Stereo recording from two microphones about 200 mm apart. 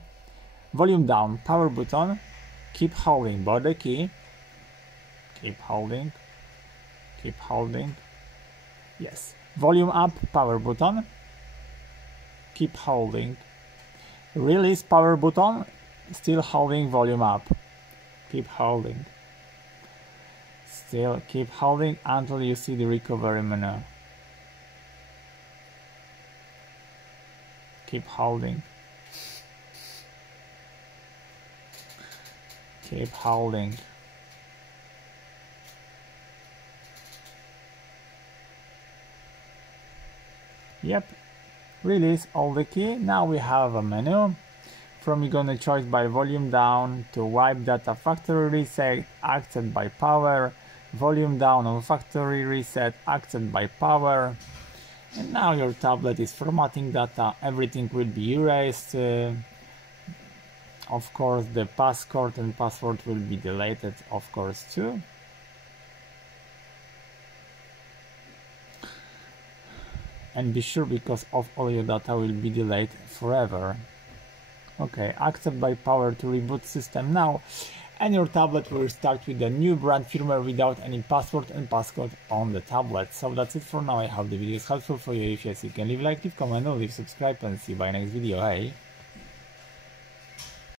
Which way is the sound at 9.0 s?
25° right (ahead or behind).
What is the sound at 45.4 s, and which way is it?
Speech, 20° right (ahead or behind).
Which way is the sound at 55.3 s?
30° right (ahead or behind).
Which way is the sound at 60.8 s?
25° right (ahead or behind).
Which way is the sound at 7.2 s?
25° right (ahead or behind).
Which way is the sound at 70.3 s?
30° right (ahead or behind).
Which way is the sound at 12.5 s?
30° right (ahead or behind).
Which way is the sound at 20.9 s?
25° right (ahead or behind).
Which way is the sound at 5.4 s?
25° right (ahead or behind).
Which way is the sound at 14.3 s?
25° right (ahead or behind).